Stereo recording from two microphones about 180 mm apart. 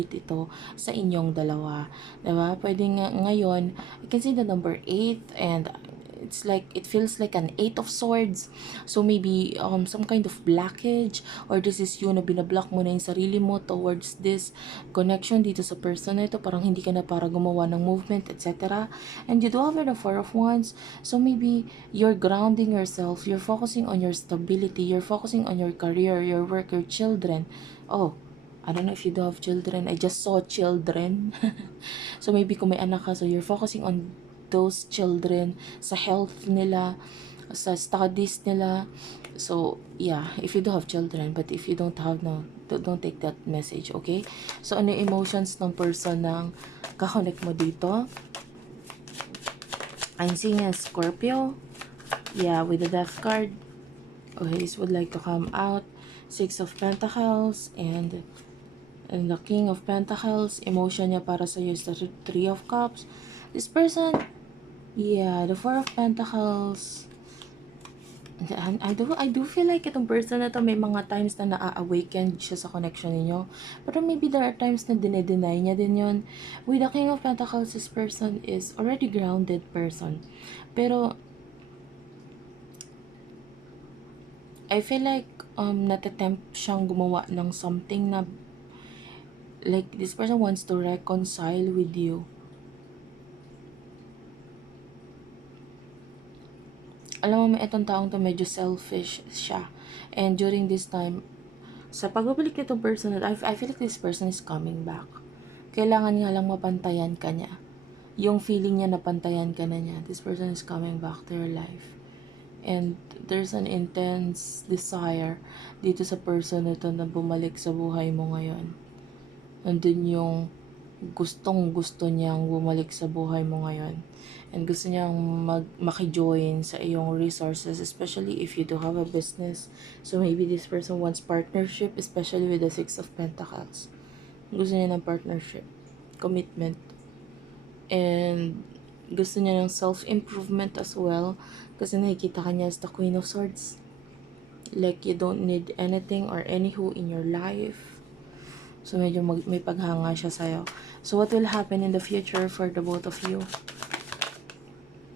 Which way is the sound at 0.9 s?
30° right (ahead or behind).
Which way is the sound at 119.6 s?
25° right (ahead or behind).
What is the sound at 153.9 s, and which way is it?
Crumpling, 15° left (ahead or behind).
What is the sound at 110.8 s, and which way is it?
Speech, 20° right (ahead or behind).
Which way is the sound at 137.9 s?
35° right (ahead or behind).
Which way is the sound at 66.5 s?
20° right (ahead or behind).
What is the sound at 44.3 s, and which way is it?
Speech, 20° right (ahead or behind).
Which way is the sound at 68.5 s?
20° right (ahead or behind).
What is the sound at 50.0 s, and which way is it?
Speech, 10° right (ahead or behind).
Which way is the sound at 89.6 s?
25° right (ahead or behind).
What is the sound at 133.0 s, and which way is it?
Speech, 25° right (ahead or behind).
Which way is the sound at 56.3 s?
30° right (ahead or behind).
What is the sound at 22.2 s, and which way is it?
Speech, 20° right (ahead or behind).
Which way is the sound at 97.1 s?
25° right (ahead or behind).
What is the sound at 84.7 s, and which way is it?
Speech, 25° right (ahead or behind).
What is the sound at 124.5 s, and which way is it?
Speech, 35° right (ahead or behind).